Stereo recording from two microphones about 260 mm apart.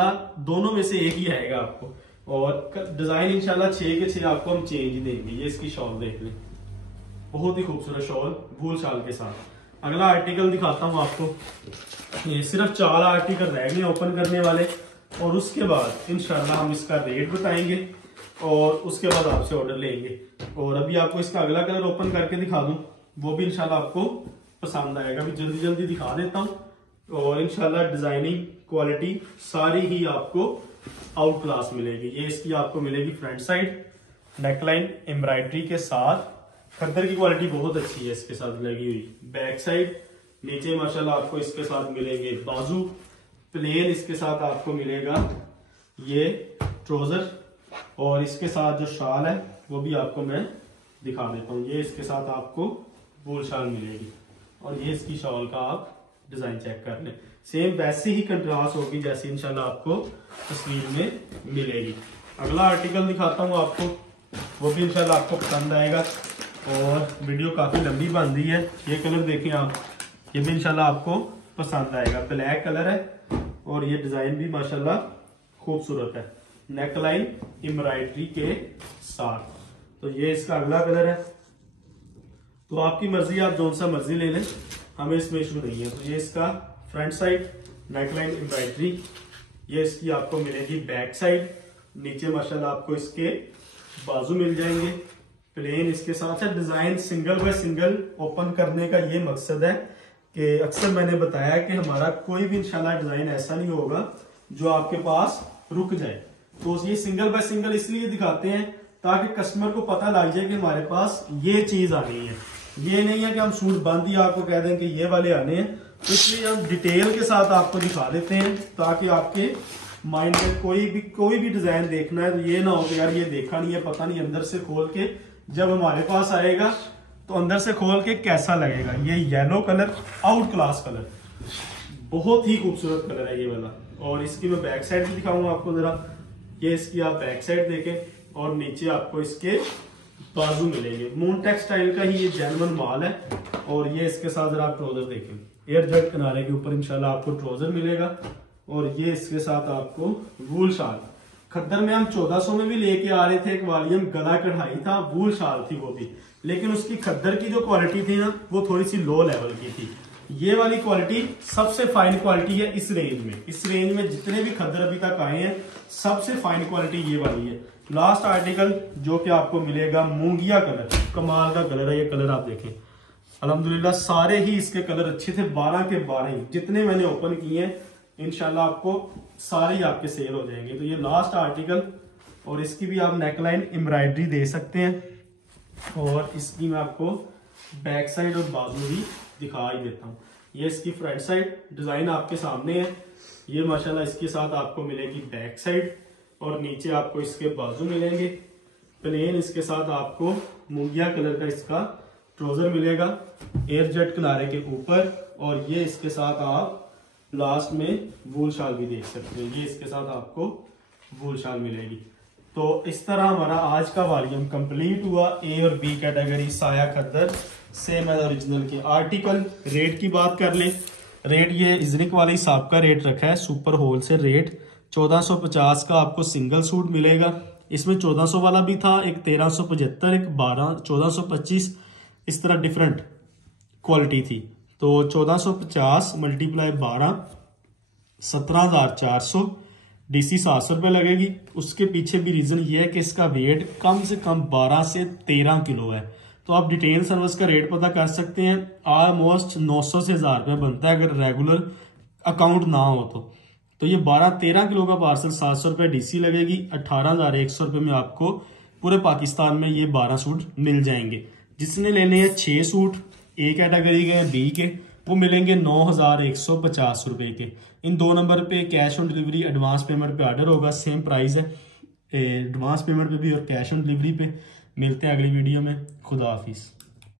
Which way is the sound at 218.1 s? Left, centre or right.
Right.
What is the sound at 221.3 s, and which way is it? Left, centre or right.
A man's voice, right.